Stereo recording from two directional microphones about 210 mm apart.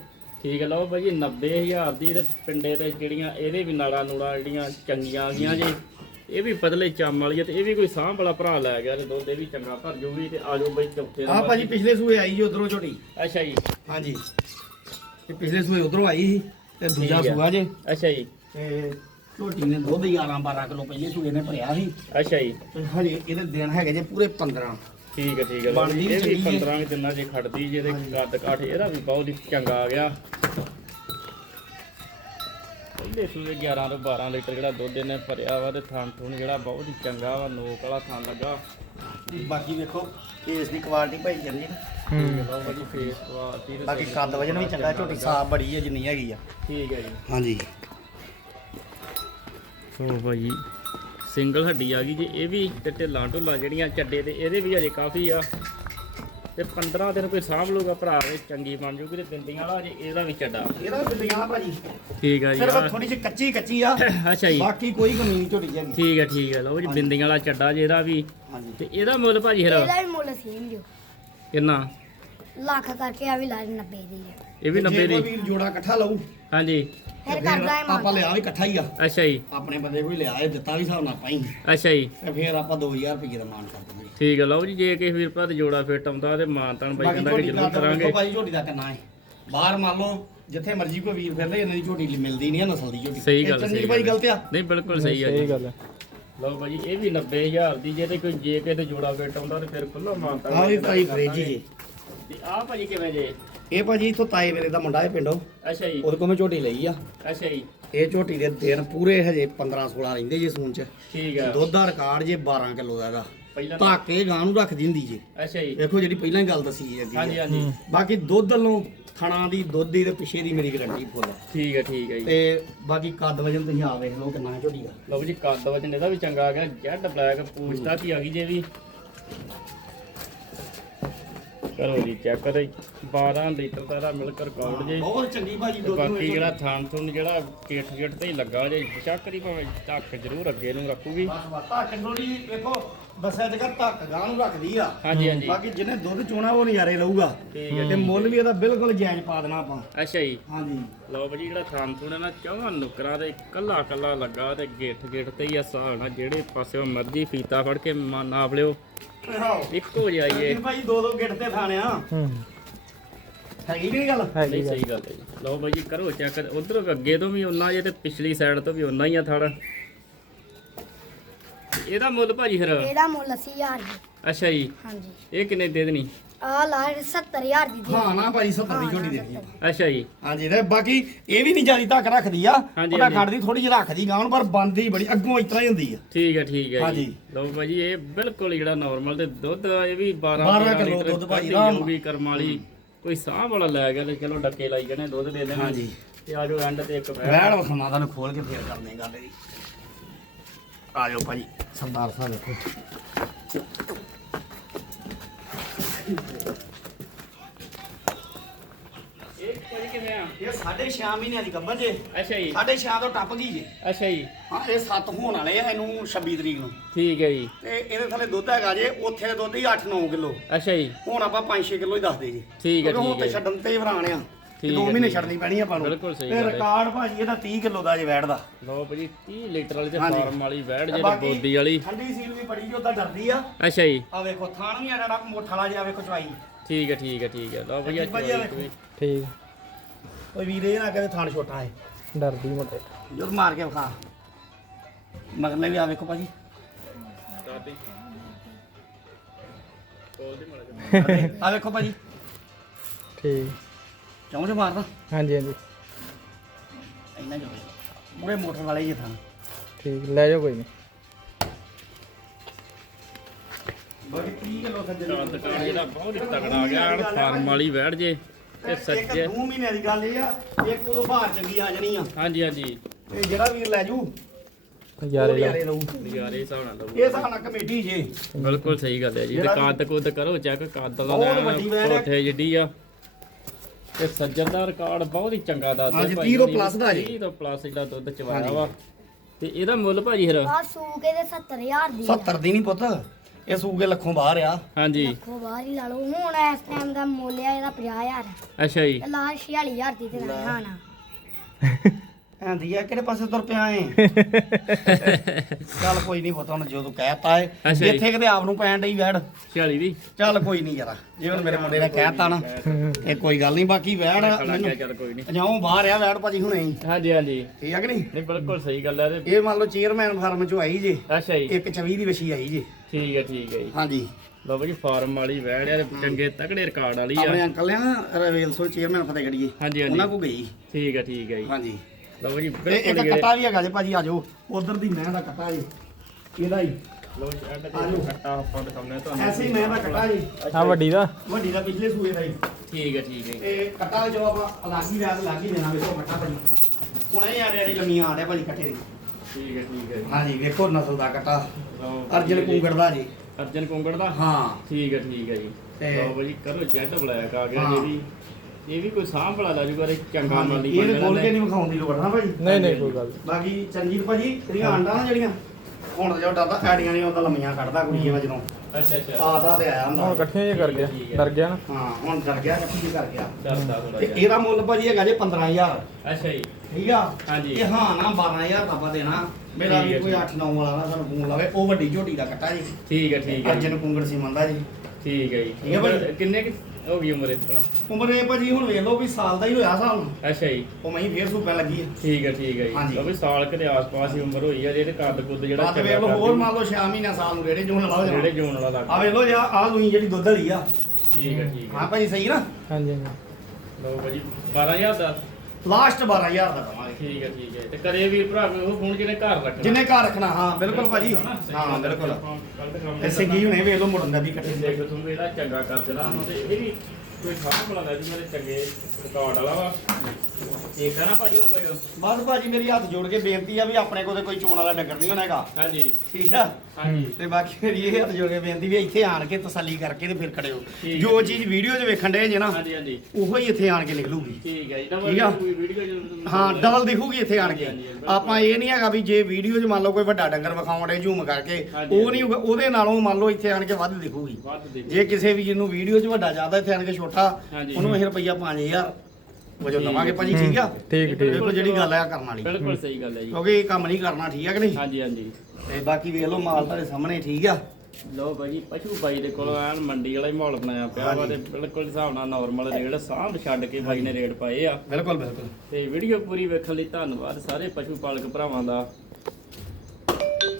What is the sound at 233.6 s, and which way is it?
Speech, 55° left (ahead or behind).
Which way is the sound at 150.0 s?
45° left (ahead or behind).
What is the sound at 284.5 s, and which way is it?
Speech, 30° left (ahead or behind).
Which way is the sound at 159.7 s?
50° left (ahead or behind).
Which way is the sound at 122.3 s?
55° left (ahead or behind).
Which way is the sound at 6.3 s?
60° left (ahead or behind).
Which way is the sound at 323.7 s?
20° left (ahead or behind).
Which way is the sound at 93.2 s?
60° left (ahead or behind).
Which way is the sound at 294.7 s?
55° left (ahead or behind).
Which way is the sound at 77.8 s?
45° left (ahead or behind).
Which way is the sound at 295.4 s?
Centre (ahead or behind).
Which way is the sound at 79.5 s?
45° left (ahead or behind).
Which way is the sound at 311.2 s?
20° left (ahead or behind).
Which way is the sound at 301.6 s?
10° right (ahead or behind).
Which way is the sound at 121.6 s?
45° right (ahead or behind).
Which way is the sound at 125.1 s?
45° right (ahead or behind).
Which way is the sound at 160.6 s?
10° left (ahead or behind).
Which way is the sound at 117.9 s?
55° left (ahead or behind).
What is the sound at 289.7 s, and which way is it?
Speech, 45° left (ahead or behind).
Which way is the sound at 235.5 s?
10° right (ahead or behind).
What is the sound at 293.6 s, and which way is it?
Speech, 30° left (ahead or behind).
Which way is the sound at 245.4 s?
10° right (ahead or behind).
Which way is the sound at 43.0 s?
20° right (ahead or behind).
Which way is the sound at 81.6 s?
60° left (ahead or behind).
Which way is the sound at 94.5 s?
60° left (ahead or behind).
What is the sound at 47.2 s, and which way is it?
Speech, 45° left (ahead or behind).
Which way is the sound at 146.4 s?
50° left (ahead or behind).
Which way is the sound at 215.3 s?
25° left (ahead or behind).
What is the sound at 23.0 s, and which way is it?
Speech, 10° right (ahead or behind).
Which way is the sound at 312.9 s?
45° left (ahead or behind).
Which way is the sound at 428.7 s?
5° right (ahead or behind).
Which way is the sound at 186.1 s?
60° left (ahead or behind).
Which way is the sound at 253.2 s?
5° right (ahead or behind).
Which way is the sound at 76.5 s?
60° left (ahead or behind).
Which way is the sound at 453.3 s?
Centre (ahead or behind).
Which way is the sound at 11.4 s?
65° left (ahead or behind).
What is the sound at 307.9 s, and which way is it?
A man's voice, 5° left (ahead or behind).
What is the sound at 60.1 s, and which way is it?
Speech, 45° left (ahead or behind).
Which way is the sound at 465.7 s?
35° right (ahead or behind).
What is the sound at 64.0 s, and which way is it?
Speech, 55° left (ahead or behind).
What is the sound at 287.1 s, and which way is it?
Speech, 30° left (ahead or behind).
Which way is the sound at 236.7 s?
55° left (ahead or behind).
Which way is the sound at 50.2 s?
60° left (ahead or behind).